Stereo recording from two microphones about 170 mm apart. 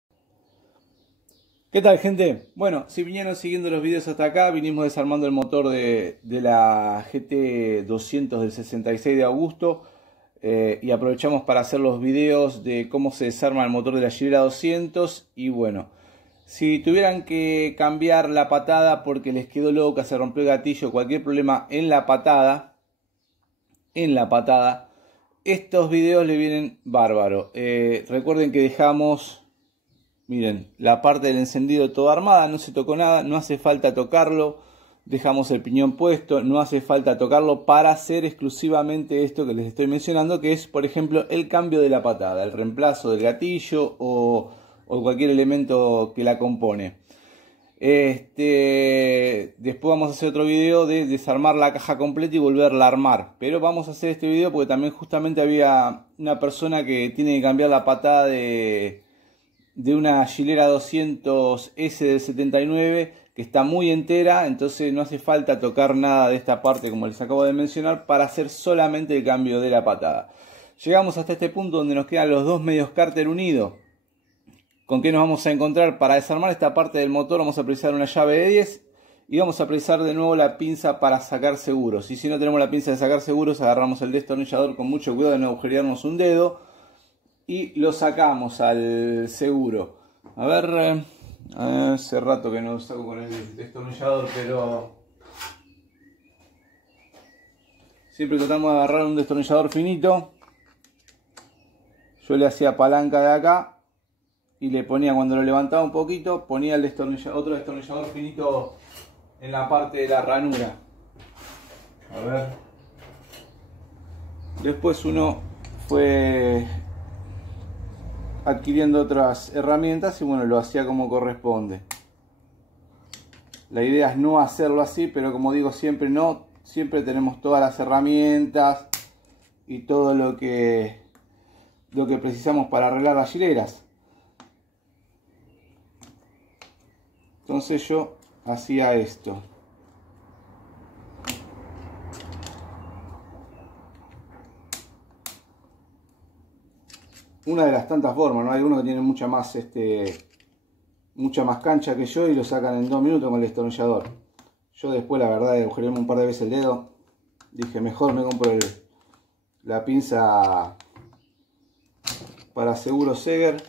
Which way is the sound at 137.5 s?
40° right (ahead or behind).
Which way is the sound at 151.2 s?
40° right (ahead or behind).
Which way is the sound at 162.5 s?
35° right (ahead or behind).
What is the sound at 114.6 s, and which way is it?
Speech, 40° right (ahead or behind).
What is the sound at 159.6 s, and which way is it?
Speech, 35° right (ahead or behind).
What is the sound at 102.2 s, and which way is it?
Speech, 30° right (ahead or behind).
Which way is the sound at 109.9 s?
40° right (ahead or behind).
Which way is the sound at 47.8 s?
50° right (ahead or behind).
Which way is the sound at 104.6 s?
35° right (ahead or behind).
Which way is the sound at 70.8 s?
45° right (ahead or behind).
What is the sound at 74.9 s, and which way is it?
Speech, 50° right (ahead or behind).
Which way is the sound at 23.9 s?
50° right (ahead or behind).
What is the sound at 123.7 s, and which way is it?
Speech, 30° right (ahead or behind).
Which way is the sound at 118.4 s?
30° right (ahead or behind).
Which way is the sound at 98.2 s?
45° right (ahead or behind).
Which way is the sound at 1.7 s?
35° right (ahead or behind).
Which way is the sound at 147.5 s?
45° right (ahead or behind).